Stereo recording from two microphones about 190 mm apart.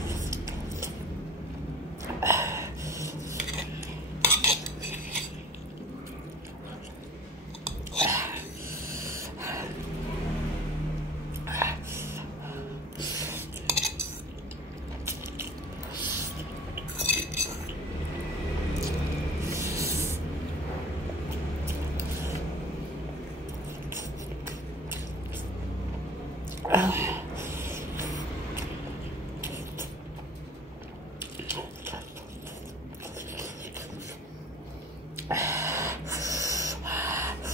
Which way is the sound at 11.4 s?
15° right (ahead or behind).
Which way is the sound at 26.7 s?
10° right (ahead or behind).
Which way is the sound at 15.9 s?
20° left (ahead or behind).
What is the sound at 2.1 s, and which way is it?
Gasp, 15° right (ahead or behind).